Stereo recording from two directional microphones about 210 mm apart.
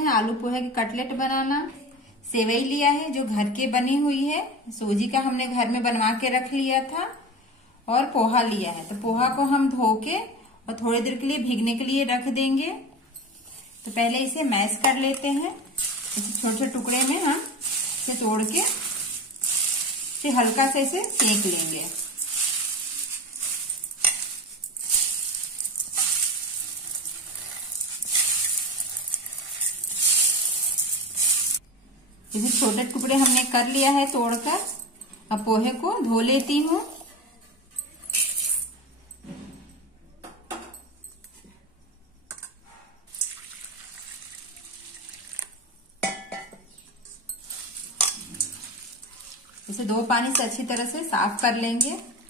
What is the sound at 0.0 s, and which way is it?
A woman's voice, 40° left (ahead or behind).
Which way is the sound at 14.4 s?
30° left (ahead or behind).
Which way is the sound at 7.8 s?
30° left (ahead or behind).